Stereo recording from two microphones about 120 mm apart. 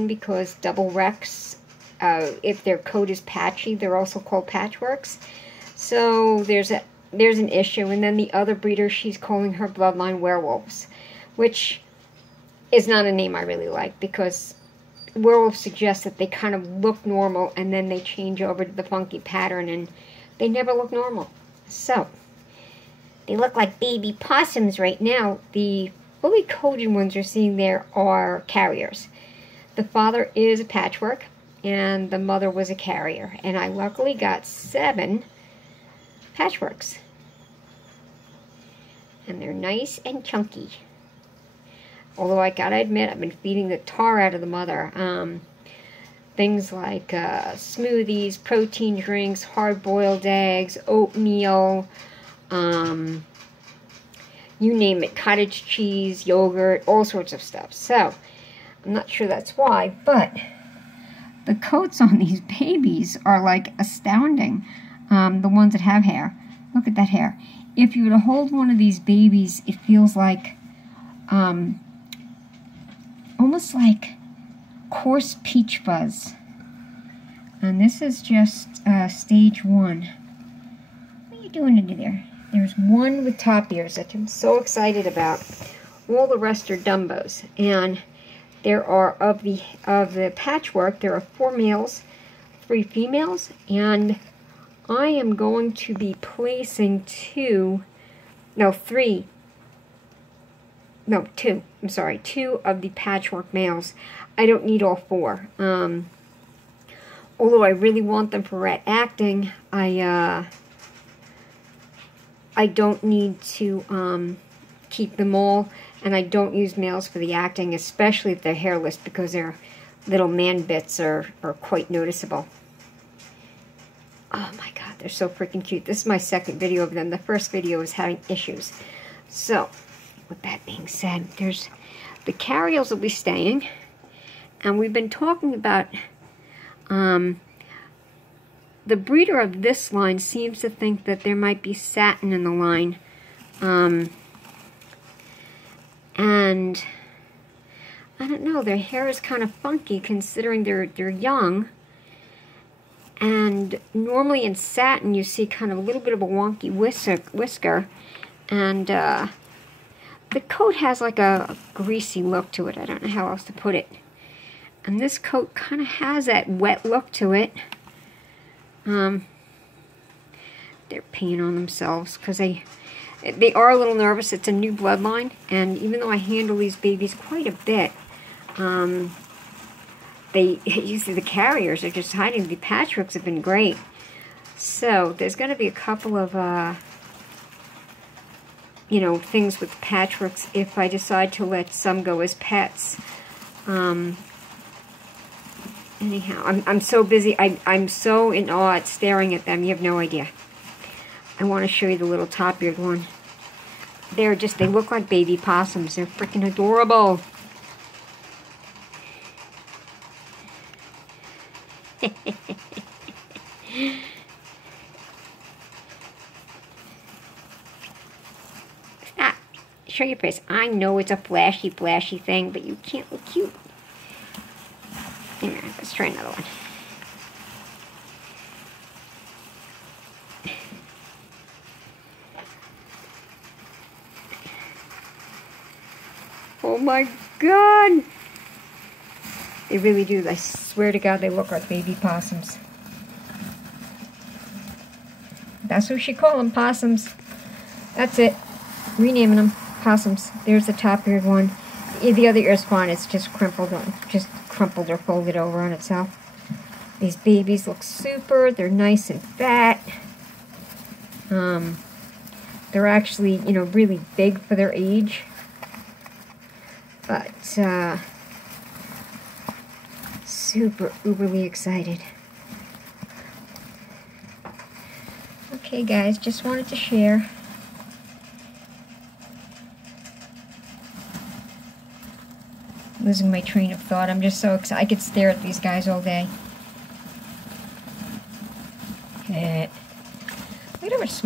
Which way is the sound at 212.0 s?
10° left (ahead or behind).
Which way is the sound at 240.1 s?
30° left (ahead or behind).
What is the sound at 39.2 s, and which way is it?
Speech, 10° left (ahead or behind).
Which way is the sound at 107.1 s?
10° left (ahead or behind).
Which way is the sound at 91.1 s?
Centre (ahead or behind).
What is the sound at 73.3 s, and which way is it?
Speech, 15° left (ahead or behind).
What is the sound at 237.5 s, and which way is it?
Speech, 15° left (ahead or behind).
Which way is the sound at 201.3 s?
5° left (ahead or behind).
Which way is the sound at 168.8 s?
10° left (ahead or behind).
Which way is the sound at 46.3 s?
10° left (ahead or behind).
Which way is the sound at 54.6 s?
10° left (ahead or behind).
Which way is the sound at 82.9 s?
30° left (ahead or behind).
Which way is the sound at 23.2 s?
10° left (ahead or behind).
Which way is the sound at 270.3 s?
Centre (ahead or behind).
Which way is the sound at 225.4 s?
Centre (ahead or behind).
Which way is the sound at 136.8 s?
15° left (ahead or behind).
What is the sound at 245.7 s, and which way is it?
Speech, centre (ahead or behind).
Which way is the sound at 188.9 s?
15° left (ahead or behind).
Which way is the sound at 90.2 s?
15° left (ahead or behind).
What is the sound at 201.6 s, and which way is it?
Speech, 15° left (ahead or behind).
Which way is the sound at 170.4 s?
15° left (ahead or behind).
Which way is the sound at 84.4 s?
10° left (ahead or behind).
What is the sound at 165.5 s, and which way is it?
Speech, 15° left (ahead or behind).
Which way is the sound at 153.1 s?
15° left (ahead or behind).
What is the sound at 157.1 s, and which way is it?
A woman's voice, centre (ahead or behind).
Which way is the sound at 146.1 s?
15° left (ahead or behind).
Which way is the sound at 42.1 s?
5° left (ahead or behind).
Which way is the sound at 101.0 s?
10° left (ahead or behind).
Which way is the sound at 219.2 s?
5° left (ahead or behind).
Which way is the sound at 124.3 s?
15° left (ahead or behind).